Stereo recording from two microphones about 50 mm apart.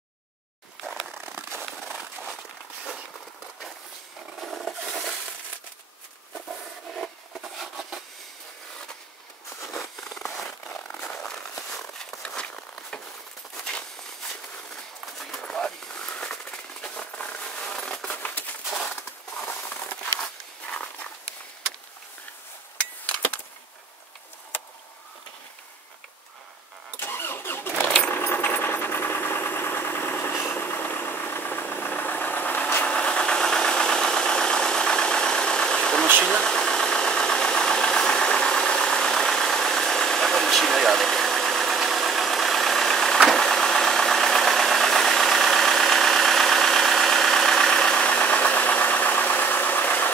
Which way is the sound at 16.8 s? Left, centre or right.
Left.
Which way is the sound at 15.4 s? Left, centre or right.
Centre.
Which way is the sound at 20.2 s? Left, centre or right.
Centre.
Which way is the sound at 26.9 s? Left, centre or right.
Left.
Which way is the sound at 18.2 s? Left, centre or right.
Left.